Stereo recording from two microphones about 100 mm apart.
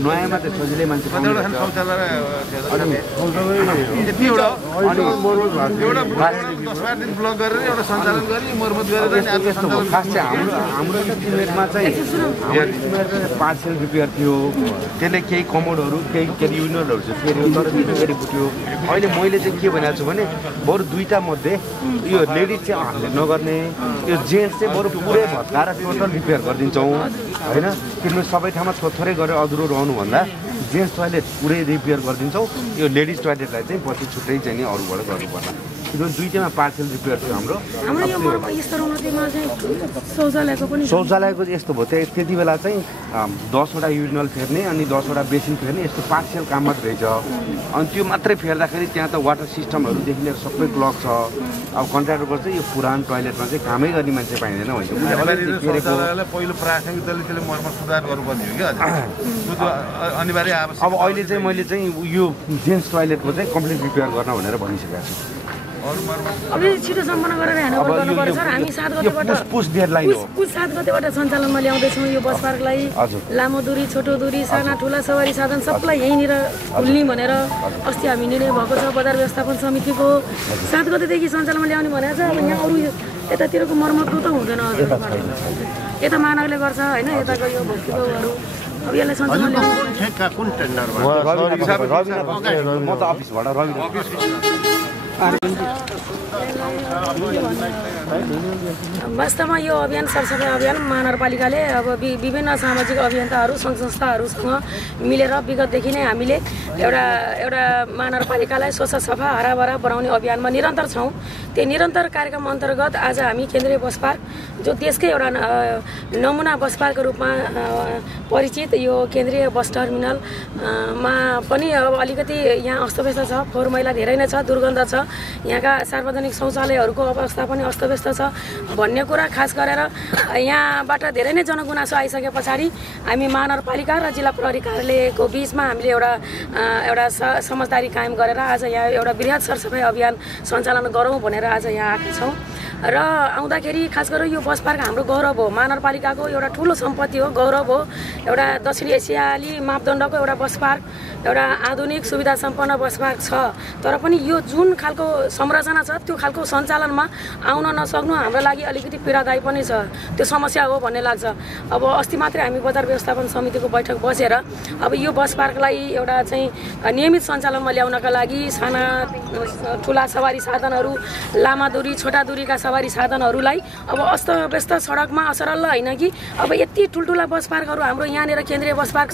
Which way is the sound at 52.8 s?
10° right (ahead or behind).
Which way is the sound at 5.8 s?
15° left (ahead or behind).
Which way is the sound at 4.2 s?
10° left (ahead or behind).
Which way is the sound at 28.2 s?
15° right (ahead or behind).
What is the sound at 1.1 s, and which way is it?
Speech, 15° left (ahead or behind).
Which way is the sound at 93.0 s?
30° right (ahead or behind).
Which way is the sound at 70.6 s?
5° right (ahead or behind).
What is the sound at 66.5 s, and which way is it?
A man's voice, 15° left (ahead or behind).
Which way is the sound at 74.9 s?
5° right (ahead or behind).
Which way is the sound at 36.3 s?
10° right (ahead or behind).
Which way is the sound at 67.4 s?
10° left (ahead or behind).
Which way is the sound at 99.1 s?
5° right (ahead or behind).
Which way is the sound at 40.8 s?
20° right (ahead or behind).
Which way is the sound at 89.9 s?
15° left (ahead or behind).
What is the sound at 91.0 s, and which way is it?
Speech, 40° left (ahead or behind).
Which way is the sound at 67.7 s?
15° right (ahead or behind).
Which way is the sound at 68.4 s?
Centre (ahead or behind).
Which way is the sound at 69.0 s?
20° right (ahead or behind).